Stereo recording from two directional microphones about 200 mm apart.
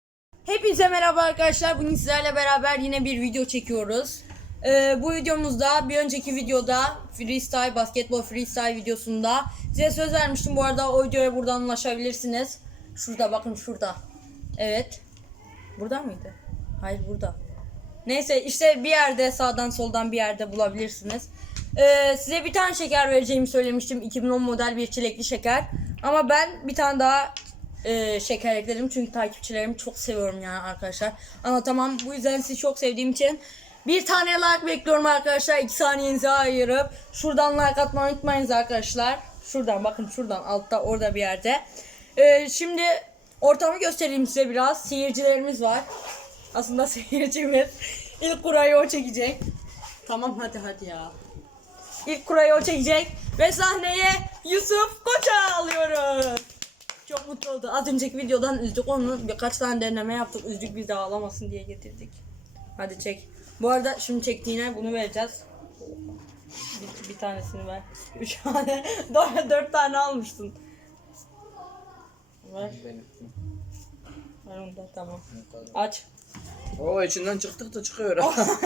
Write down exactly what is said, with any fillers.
Hepinize merhaba arkadaşlar. Bugün sizlerle beraber yine bir video çekiyoruz. Ee, bu videomuzda bir önceki videoda freestyle, basketbol freestyle videosunda size söz vermiştim. Bu arada o videoya buradan ulaşabilirsiniz. Şurada bakın, şurada. Evet. Burada mıydı? Hayır, burada. Neyse işte bir yerde, sağdan soldan bir yerde bulabilirsiniz. Ee, size bir tane şeker vereceğimi söylemiştim. iki bin on model bir çilekli şeker. Ama ben bir tane daha e, şeker ekledim. Çünkü takipçilerimi çok seviyorum yani arkadaşlar. Anlatamam. Bu yüzden sizi çok sevdiğim için bir tane like bekliyorum arkadaşlar. iki saniyenizi ayırıp şuradan like atmayı unutmayınız arkadaşlar. Şuradan bakın, şuradan altta, orada bir yerde. Ee, şimdi ortamı göstereyim size biraz. Seyircilerimiz var. Aslında seyircimiz. İlk kurayı o çekecek. Tamam hadi hadi ya. İlk kurayı o çekecek. Ve sahneye Yusuf Koç'a alıyoruz. Çok mutlu oldu. Az önceki videodan üzdük onu. Birkaç tane deneme yaptık. Üzdük, biz de ağlamasın diye getirdik. Hadi çek. Bu arada şimdi çektiğine bunu vereceğiz. Bir, bir tanesini ver. Üç tane. Dört tane almıştın. Ver. Ver onu da, tamam. Aç. Oo, içinden çıktık da çıkıyor.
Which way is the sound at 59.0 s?
Centre (ahead or behind).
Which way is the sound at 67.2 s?
Centre (ahead or behind).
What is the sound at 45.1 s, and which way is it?
Speech, 20° right (ahead or behind).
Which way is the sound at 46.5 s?
55° right (ahead or behind).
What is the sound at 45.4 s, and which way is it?
Speech, 35° right (ahead or behind).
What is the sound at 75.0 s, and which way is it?
Speech, 5° right (ahead or behind).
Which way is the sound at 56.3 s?
25° right (ahead or behind).